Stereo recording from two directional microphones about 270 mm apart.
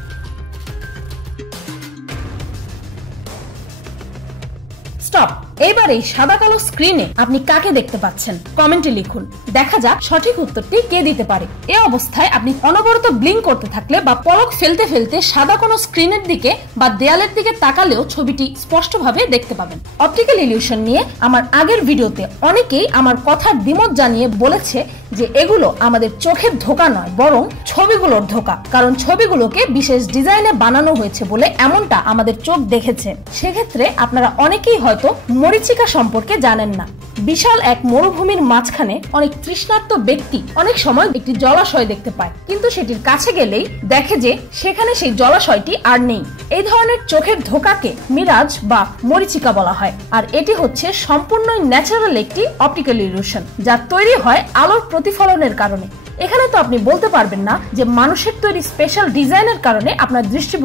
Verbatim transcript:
Stop. এবারে সাদা কালো স্ক্রিনে আপনি কাকে দেখতে পাচ্ছেন কমেন্টে লিখুন। দেখা যাক সঠিক উত্তরটি কে দিতে পারে। এই অবস্থায় আপনি অনবরত ব্লিঙ্ক করতে থাকলে বা পলক ফেলতে ফেলতে সাদা কোনো স্ক্রিনের দিকে বা দেয়ালের দিকে তাকালেও ছবিটি স্পষ্টভাবে দেখতে পাবেন। অপটিক্যাল ইলিউশন নিয়ে আমার আগের ভিডিওতে অনেকেই আমার কথার দ্বিমত জানিয়ে বলেছে যে এগুলো আমাদের চোখের ধোঁকা নয়, বরং ছবিগুলোর ধোঁকা, কারণ ছবিগুলোকে বিশেষ ডিজাইনে বানানো হয়েছে বলে এমনটা আমাদের চোখ দেখেছে। সেক্ষেত্রে আপনারা অনেকেই হয়তো মরীচিকা সম্পর্কে জানেন না। বিশাল এক মরুভূমির মাঝখানে অনেক তৃষ্ণার্ত ব্যক্তি অনেক সময় একটি জলাশয় দেখতে পায়, কিন্তু সেটির কাছে গেলেই দেখে যে সেখানে সেই জলাশয়টি আর নেই। এই ধরনের চোখের ধোঁকাকে মিরাজ বা মরীচিকা বলা হয়, আর এটি হচ্ছে সম্পূর্ণই ন্যাচারাল একটি অপটিক্যাল ইলিউশন, যা তৈরি হয় আলোর প্রতিফলনের কারণে। এখানে তো আপনি বলতে পারবেন না যে মানুষের তৈরি স্পেশাল ডিজাইনের কারণে আপনার দৃষ্টি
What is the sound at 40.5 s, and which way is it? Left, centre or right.
Speech, centre.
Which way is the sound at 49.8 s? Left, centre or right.
Centre.